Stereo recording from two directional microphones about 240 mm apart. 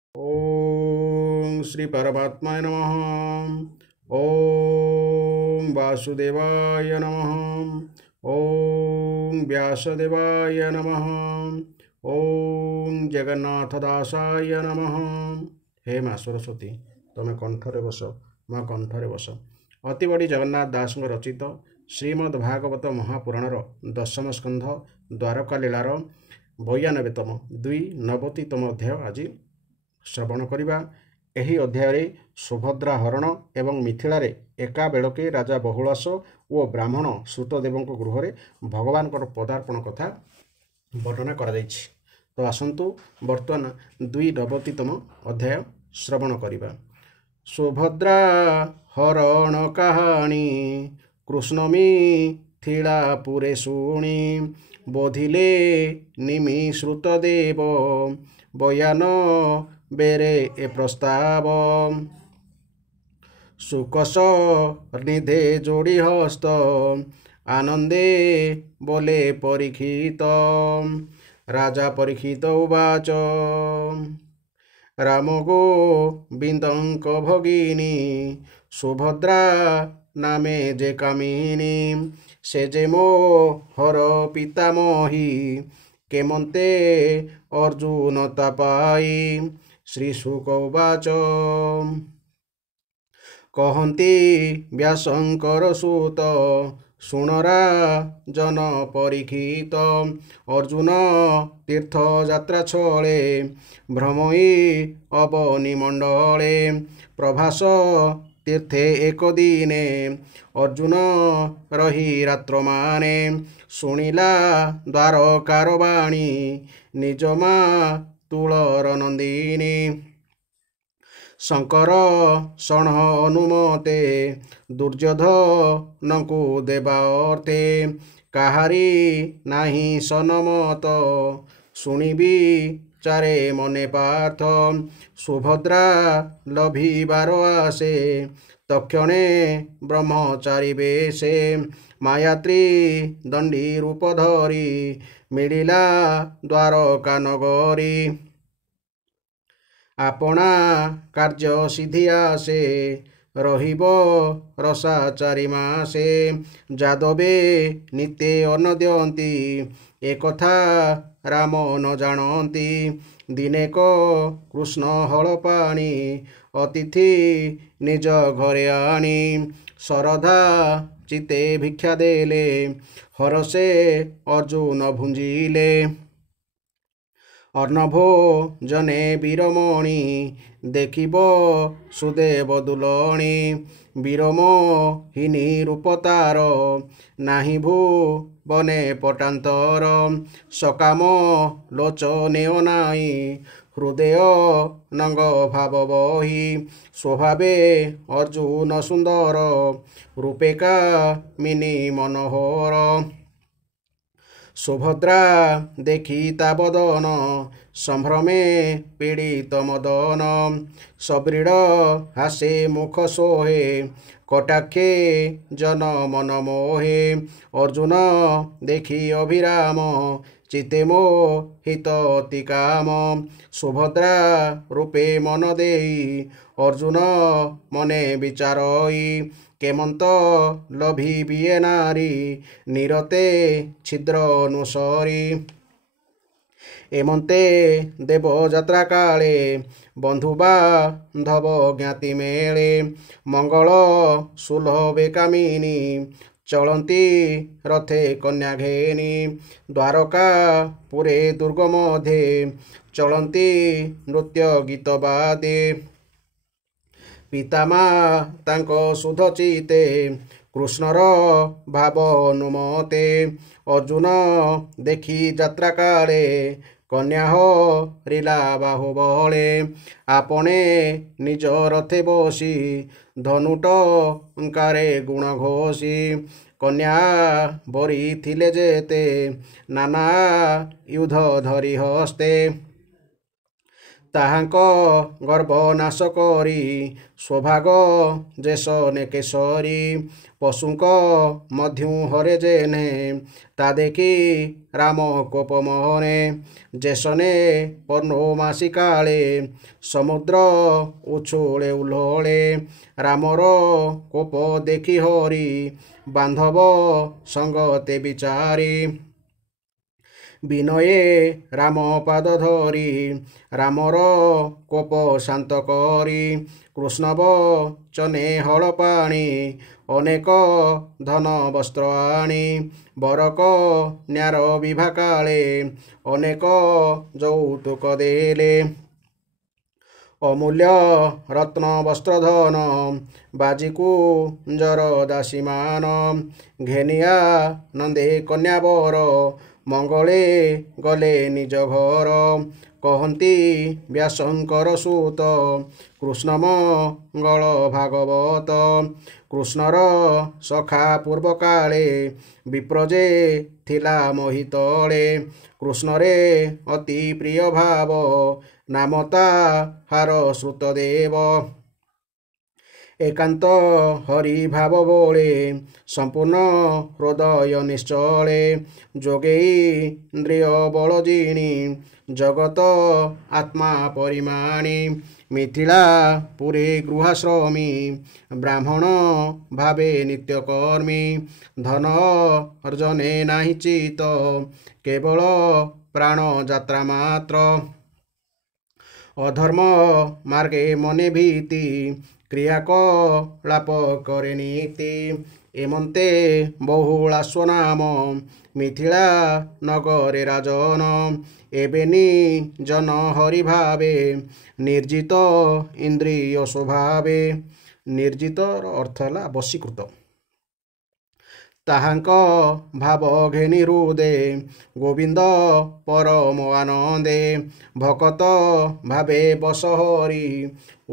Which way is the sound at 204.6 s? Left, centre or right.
Right.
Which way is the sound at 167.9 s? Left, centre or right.
Right.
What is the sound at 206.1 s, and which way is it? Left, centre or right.
Speech, right.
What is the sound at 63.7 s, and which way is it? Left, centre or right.
Speech, right.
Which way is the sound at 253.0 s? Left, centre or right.
Right.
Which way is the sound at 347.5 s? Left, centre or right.
Right.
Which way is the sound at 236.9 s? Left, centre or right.
Right.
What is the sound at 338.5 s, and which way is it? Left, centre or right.
Speech, right.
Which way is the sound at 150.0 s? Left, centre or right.
Right.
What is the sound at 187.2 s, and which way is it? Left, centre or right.
Speech, right.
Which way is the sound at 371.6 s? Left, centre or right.
Right.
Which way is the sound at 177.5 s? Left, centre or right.
Right.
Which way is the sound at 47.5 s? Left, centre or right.
Right.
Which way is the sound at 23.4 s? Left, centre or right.
Right.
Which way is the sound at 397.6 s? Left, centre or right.
Right.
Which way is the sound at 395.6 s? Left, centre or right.
Right.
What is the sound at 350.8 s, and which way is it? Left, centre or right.
Speech, right.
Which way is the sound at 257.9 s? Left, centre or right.
Right.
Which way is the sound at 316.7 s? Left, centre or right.
Right.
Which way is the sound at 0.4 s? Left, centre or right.
Right.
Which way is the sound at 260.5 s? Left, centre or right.
Right.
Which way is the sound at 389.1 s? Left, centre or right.
Right.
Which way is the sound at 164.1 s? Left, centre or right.
Right.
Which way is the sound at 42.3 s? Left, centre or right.
Right.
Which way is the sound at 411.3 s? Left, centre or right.
Right.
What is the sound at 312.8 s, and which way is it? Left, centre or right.
Speech, right.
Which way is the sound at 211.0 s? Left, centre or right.
Right.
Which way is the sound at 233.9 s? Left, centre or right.
Right.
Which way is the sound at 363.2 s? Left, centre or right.
Right.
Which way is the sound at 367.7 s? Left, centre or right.
Right.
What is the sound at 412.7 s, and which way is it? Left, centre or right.
Mantra, right.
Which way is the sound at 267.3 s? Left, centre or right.
Right.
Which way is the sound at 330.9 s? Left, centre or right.
Right.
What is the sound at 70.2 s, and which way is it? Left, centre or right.
Mantra, right.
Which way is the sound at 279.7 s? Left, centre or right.
Right.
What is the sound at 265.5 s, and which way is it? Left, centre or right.
Speech, right.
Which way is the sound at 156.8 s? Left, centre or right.
Right.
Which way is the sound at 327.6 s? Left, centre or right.
Right.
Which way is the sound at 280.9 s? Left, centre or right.
Right.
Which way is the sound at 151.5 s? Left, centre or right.
Right.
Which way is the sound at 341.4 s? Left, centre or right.
Right.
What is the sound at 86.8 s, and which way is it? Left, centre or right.
Mantra, right.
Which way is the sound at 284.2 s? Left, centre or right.
Right.